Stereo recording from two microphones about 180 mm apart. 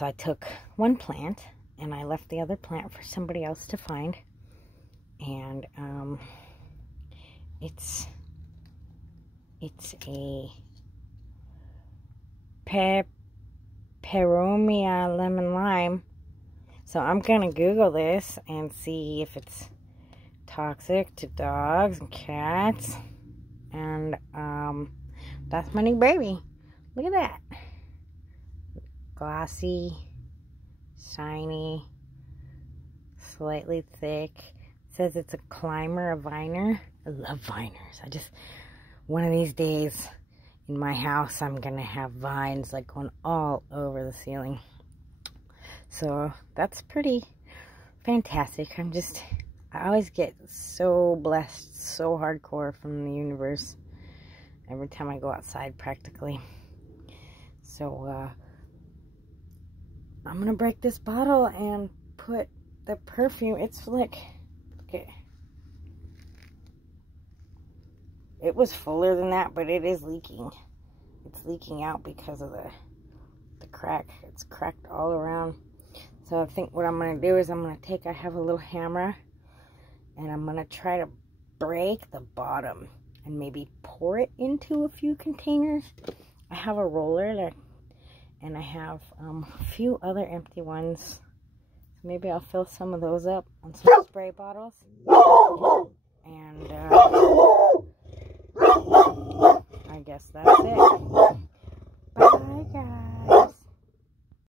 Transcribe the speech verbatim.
So I took one plant and I left the other plant for somebody else to find. And um, it's, it's a pe Peperomia lemon lime. So I'm going to Google this and see if it's toxic to dogs and cats. And um, that's my new baby. Look at that. Glossy, shiny, slightly thick. It says it's a climber, a viner. I love viners. I just, one of these days in my house, I'm going to have vines like going all over the ceiling. So that's pretty fantastic. I'm just, I always get so blessed, so hardcore from the universe every time I go outside practically. So uh, I'm going to break this bottle and put the perfume. It's like, look at, it was fuller than that, but it is leaking. It's leaking out because of the, the crack. It's cracked all around. So I think what I'm going to do is I'm going to take, I have a little hammer, and I'm going to try to break the bottom and maybe pour it into a few containers. I have a roller that, and I have um, a few other empty ones. So maybe I'll fill some of those up on some spray bottles. And uh, I guess that's it. Bye, guys.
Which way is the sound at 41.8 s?
10° right (ahead or behind).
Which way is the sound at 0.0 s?
5° left (ahead or behind).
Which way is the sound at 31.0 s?
5° right (ahead or behind).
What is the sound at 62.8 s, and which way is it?
A woman's voice, 25° right (ahead or behind).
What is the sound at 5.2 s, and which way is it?
Speech, 5° left (ahead or behind).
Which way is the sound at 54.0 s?
5° right (ahead or behind).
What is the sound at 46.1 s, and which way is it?
Speech, 10° right (ahead or behind).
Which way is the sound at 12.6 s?
5° left (ahead or behind).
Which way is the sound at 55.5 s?
5° right (ahead or behind).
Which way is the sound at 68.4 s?
15° right (ahead or behind).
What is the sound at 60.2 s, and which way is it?
Speech, 20° right (ahead or behind).